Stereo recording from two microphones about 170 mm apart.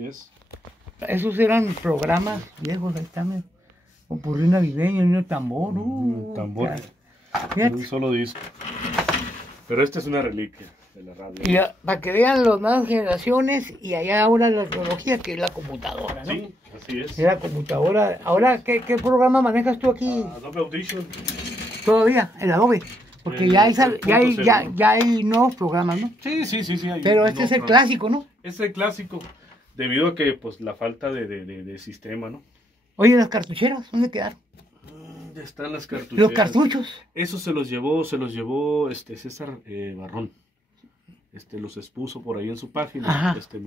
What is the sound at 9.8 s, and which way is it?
Speech, 20° right (ahead or behind).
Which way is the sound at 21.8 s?
10° right (ahead or behind).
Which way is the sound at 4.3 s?
20° right (ahead or behind).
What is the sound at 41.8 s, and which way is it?
Speech, centre (ahead or behind).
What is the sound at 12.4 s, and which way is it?
Speech, 10° right (ahead or behind).